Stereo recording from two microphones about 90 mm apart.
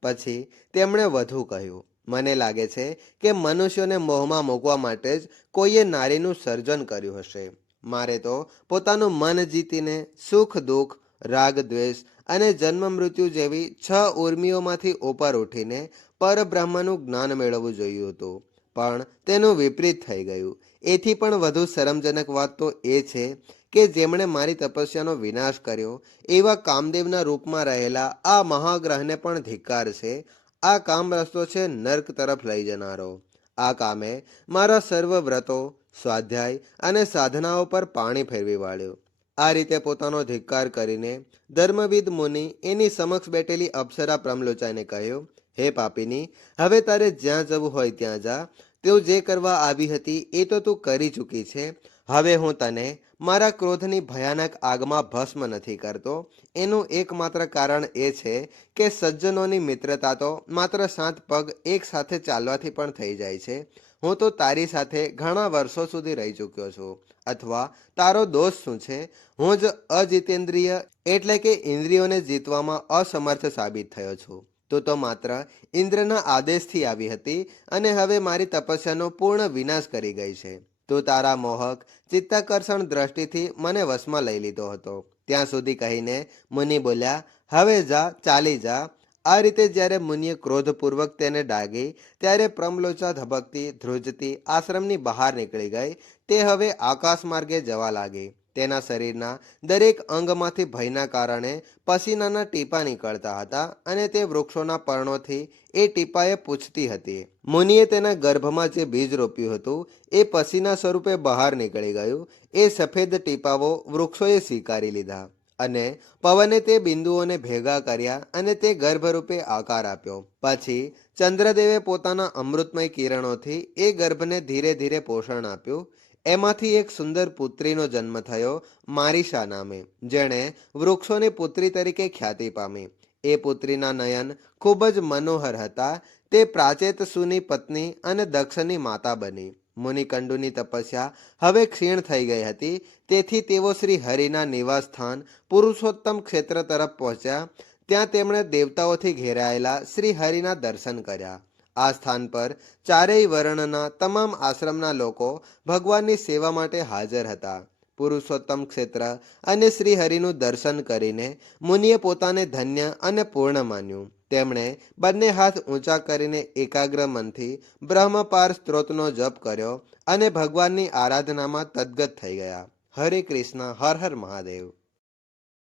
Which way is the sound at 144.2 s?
30° left (ahead or behind).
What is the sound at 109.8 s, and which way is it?
Speech, 25° left (ahead or behind).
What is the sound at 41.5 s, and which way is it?
Speech, 30° left (ahead or behind).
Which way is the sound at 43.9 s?
30° left (ahead or behind).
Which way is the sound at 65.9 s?
25° left (ahead or behind).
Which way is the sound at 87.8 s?
25° left (ahead or behind).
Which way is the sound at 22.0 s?
30° left (ahead or behind).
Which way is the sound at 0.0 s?
25° left (ahead or behind).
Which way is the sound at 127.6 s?
40° left (ahead or behind).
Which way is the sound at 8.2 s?
20° left (ahead or behind).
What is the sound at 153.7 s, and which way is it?
A man's voice, 25° left (ahead or behind).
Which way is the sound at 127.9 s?
25° left (ahead or behind).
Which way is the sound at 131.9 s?
30° left (ahead or behind).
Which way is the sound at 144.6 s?
15° left (ahead or behind).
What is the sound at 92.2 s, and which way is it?
Speech, 25° left (ahead or behind).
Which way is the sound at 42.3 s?
40° left (ahead or behind).